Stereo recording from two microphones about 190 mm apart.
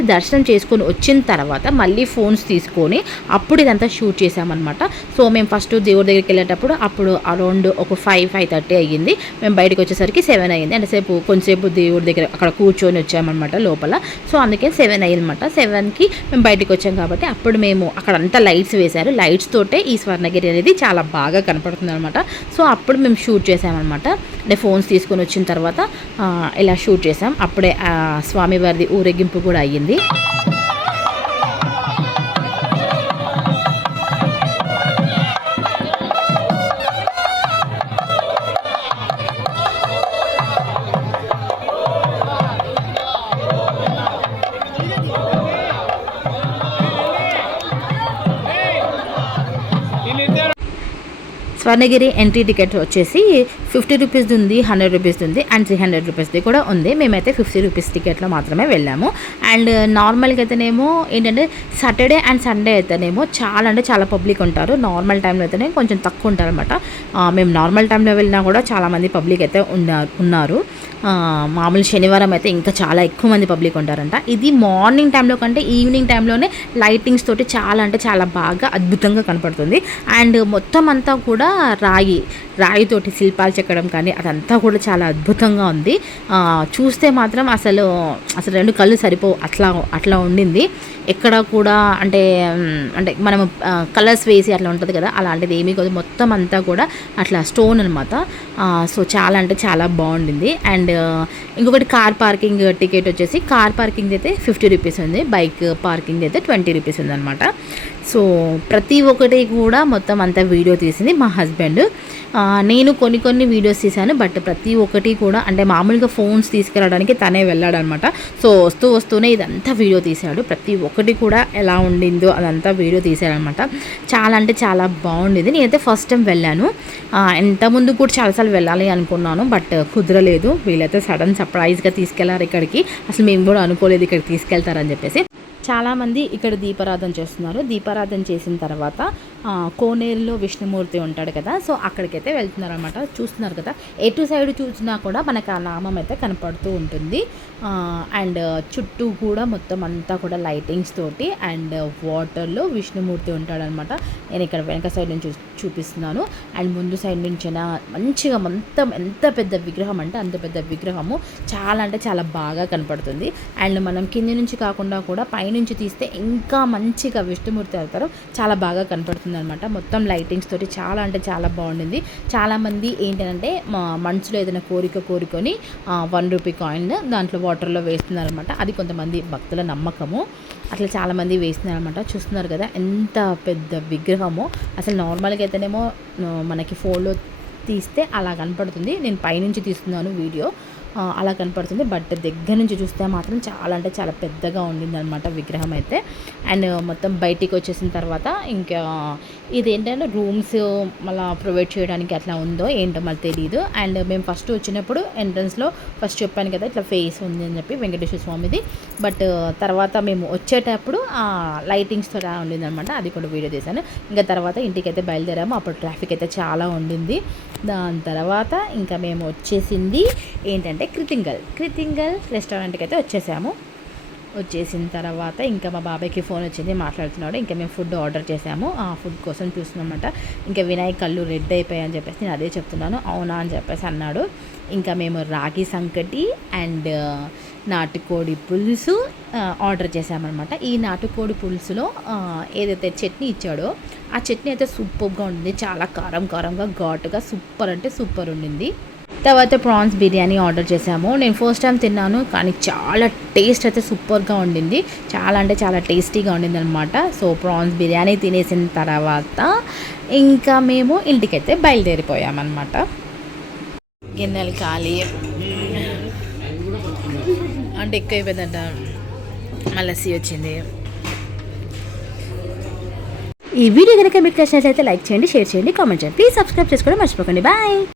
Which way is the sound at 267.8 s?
Centre (ahead or behind).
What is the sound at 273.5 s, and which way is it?
A woman's voice, 10° left (ahead or behind).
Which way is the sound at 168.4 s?
10° left (ahead or behind).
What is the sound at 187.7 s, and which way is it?
Speech, 10° left (ahead or behind).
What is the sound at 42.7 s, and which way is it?
Music, 30° right (ahead or behind).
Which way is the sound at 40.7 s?
20° right (ahead or behind).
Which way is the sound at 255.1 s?
Centre (ahead or behind).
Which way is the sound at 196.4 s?
10° left (ahead or behind).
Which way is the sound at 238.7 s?
5° left (ahead or behind).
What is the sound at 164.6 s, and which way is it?
Speech, 10° left (ahead or behind).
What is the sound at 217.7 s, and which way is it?
Speech, 10° left (ahead or behind).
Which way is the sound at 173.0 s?
10° left (ahead or behind).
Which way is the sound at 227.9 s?
5° left (ahead or behind).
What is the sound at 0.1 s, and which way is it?
Speech, 5° right (ahead or behind).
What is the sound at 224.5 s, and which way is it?
Speech, 10° left (ahead or behind).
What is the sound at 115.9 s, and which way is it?
Speech, 5° left (ahead or behind).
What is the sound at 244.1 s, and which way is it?
Speech, centre (ahead or behind).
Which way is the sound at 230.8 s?
Centre (ahead or behind).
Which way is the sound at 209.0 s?
5° left (ahead or behind).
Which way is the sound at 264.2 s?
Centre (ahead or behind).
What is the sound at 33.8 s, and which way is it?
Music, 10° right (ahead or behind).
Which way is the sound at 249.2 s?
5° left (ahead or behind).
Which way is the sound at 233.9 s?
10° left (ahead or behind).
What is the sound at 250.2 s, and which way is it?
Speech, centre (ahead or behind).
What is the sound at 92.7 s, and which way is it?
A woman's voice, centre (ahead or behind).